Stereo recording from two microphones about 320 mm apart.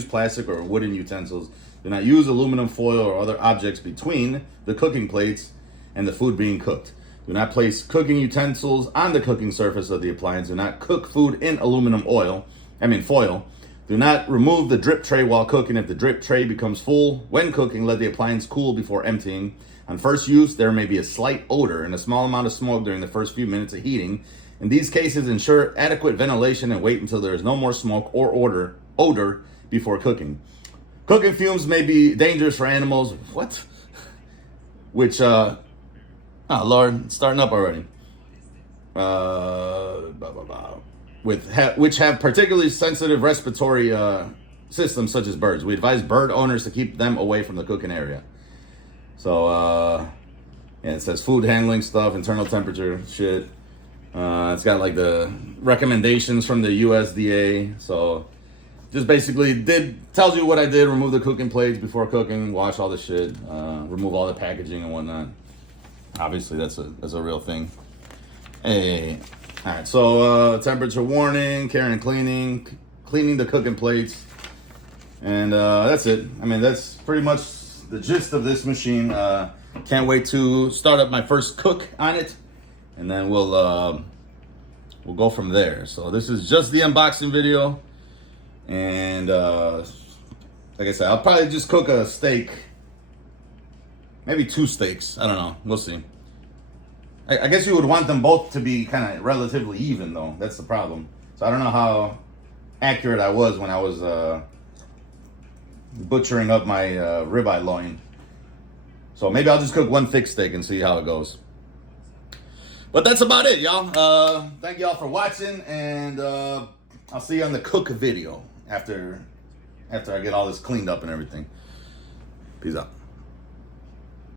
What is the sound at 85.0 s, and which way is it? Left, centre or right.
A man's voice, centre.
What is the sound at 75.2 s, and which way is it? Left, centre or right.
Speech, centre.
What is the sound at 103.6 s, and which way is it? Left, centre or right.
Speech, centre.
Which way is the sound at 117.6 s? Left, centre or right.
Centre.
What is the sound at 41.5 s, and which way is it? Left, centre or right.
Speech, centre.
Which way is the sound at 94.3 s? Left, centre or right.
Centre.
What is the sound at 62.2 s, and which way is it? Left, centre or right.
Speech, centre.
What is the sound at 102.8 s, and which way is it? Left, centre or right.
A man's voice, centre.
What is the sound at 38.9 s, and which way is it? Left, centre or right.
Speech, centre.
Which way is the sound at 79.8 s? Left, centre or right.
Centre.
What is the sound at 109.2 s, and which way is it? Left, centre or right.
Speech, centre.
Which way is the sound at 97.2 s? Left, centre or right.
Centre.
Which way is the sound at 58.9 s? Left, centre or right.
Centre.